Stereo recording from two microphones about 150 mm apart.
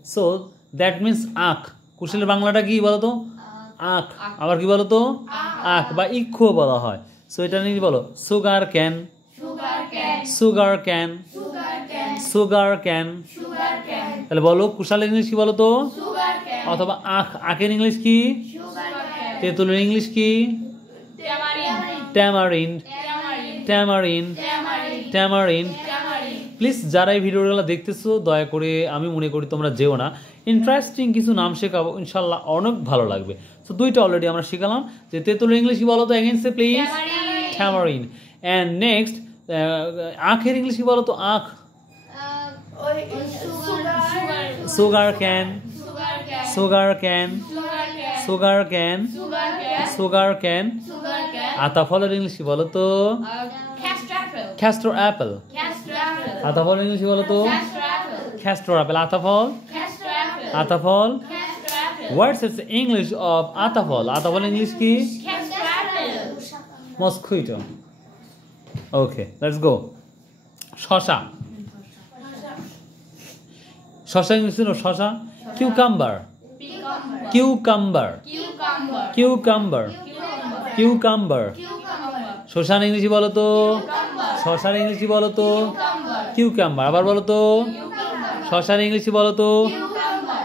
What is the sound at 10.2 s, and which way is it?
Speech, 5° left (ahead or behind).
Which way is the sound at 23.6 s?
10° left (ahead or behind).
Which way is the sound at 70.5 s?
10° left (ahead or behind).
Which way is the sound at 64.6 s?
20° left (ahead or behind).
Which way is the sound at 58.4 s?
15° left (ahead or behind).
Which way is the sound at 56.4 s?
20° left (ahead or behind).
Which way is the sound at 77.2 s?
5° left (ahead or behind).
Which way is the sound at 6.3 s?
10° left (ahead or behind).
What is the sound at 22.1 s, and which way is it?
Speech, 5° left (ahead or behind).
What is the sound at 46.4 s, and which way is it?
A woman's voice, 15° left (ahead or behind).